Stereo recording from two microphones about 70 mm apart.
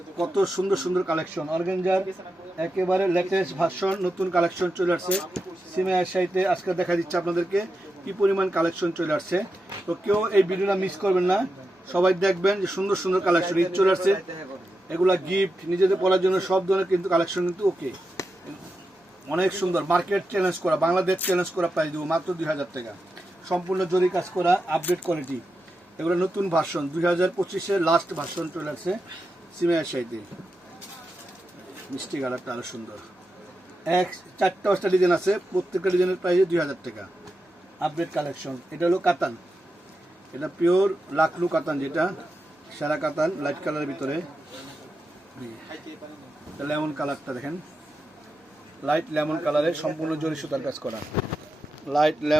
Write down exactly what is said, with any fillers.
কত সুন্দর সুন্দর কালেকশন অর্গানজার একেবারে লেটেস্ট ভার্সন নতুন কালেকশন চলে আসছে সিমাইয়ের সাইতে আজকে দেখা দিচ্ছে আপনাদেরকে কি পরিমাণ কালেকশন চলে আসছে। তো কেউ এই ভিডিওটা মিস করবেন না, সবাই দেখবেন যে সুন্দর সুন্দর কালেকশন ঈদ চলে আসছে। এগুলা গিফট নিজেদের পড়ার জন্য সব ধরনের কিন্তু কালেকশন কিন্তু ওকে অনেক সুন্দর। মার্কেট চ্যালেঞ্জ করা, বাংলাদেশ চ্যালেঞ্জ করা প্রাইস দেবো মাত্র দুই হাজার টাকা। সম্পূর্ণ জরি কাজ করা আপডেট কোয়ালিটি, এগুলো নতুন ভার্সন দুই হাজার পঁচিশের লাস্ট ভার্সন চলে আসছে সিমাইয়ের সাইতে। মিষ্টি কালারটা আরো সুন্দর, এক চারটা পাঁচটা ডিজাইন আছে, প্রত্যেকটা ডিজাইনের প্রাইস দুই হাজার টাকা। আপডেট কালেকশন, এটা হলো কাতান, এটা পিওর লাকলু কাতান, যেটা সারা কাতান লাইট কালারের ভিতরে। লেমন কালারটা দেখেন, লাইট লেমন কালারে সম্পূর্ণ জরি সুতার কাজ করা, লাইট লেমন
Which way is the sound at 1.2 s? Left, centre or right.
Centre.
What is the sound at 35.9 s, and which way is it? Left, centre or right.
Speech, right.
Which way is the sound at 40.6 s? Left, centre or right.
Right.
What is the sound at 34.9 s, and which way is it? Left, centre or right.
Speech, centre.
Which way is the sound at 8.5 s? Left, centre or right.
Right.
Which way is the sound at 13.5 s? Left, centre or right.
Right.